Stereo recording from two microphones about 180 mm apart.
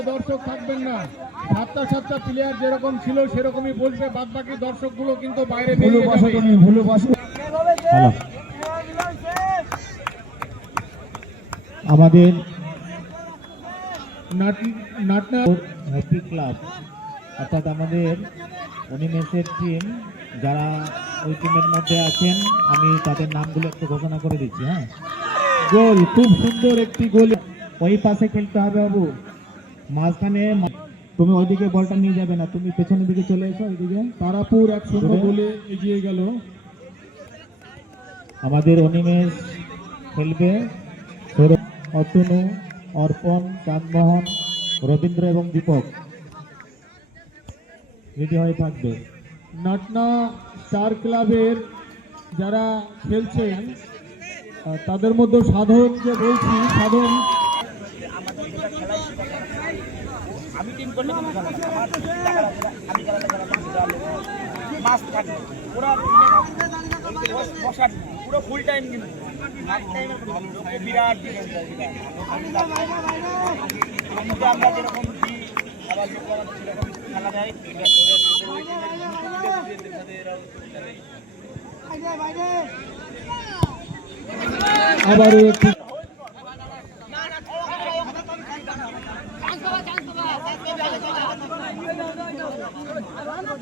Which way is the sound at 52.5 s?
60° right (ahead or behind).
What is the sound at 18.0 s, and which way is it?
Speech, 25° right (ahead or behind).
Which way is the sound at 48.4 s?
50° right (ahead or behind).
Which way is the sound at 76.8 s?
35° right (ahead or behind).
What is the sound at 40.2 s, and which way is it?
Speech, 55° right (ahead or behind).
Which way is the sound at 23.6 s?
35° right (ahead or behind).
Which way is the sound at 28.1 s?
40° right (ahead or behind).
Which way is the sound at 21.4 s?
40° right (ahead or behind).